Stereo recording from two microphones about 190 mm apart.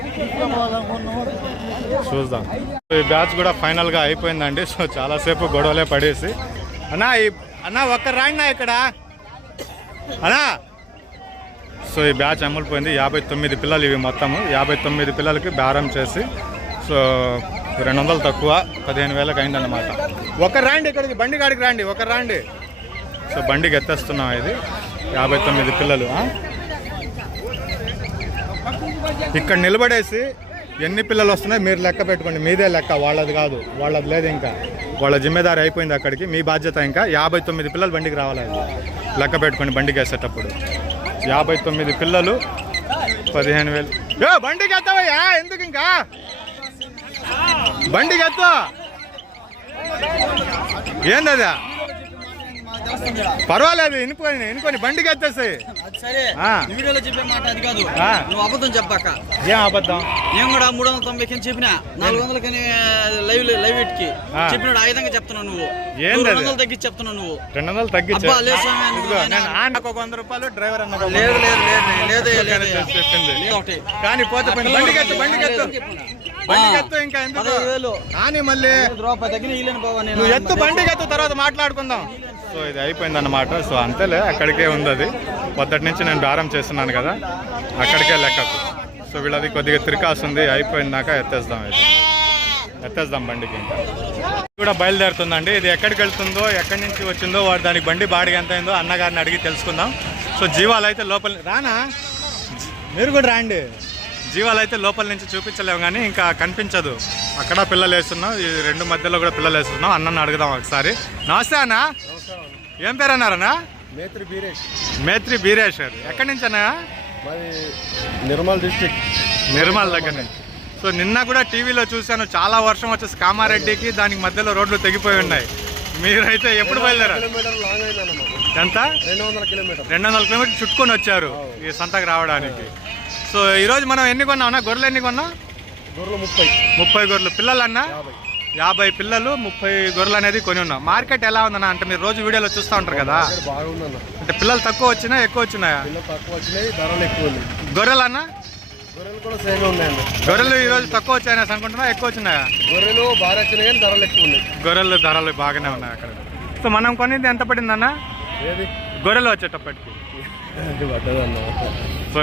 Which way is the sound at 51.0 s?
Centre (ahead or behind).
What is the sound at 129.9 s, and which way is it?
Speech, 10° left (ahead or behind).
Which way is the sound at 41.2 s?
5° left (ahead or behind).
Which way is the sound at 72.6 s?
40° left (ahead or behind).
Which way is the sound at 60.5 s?
50° left (ahead or behind).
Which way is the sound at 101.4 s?
15° right (ahead or behind).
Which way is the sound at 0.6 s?
10° left (ahead or behind).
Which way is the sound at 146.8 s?
40° left (ahead or behind).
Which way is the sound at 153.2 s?
35° left (ahead or behind).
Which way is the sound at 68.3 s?
50° left (ahead or behind).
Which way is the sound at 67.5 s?
5° left (ahead or behind).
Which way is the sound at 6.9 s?
10° left (ahead or behind).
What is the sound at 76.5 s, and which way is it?
Speech, 55° left (ahead or behind).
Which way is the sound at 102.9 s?
15° right (ahead or behind).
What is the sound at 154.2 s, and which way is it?
Speech, 5° left (ahead or behind).